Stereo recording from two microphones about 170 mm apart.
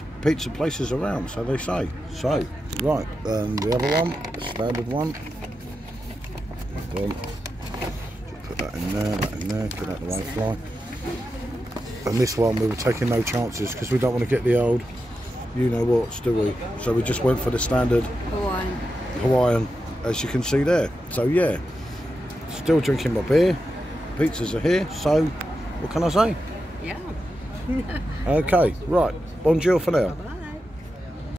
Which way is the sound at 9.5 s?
20° right (ahead or behind).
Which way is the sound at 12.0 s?
20° right (ahead or behind).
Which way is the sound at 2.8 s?
15° right (ahead or behind).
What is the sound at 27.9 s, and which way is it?
Speech, 10° right (ahead or behind).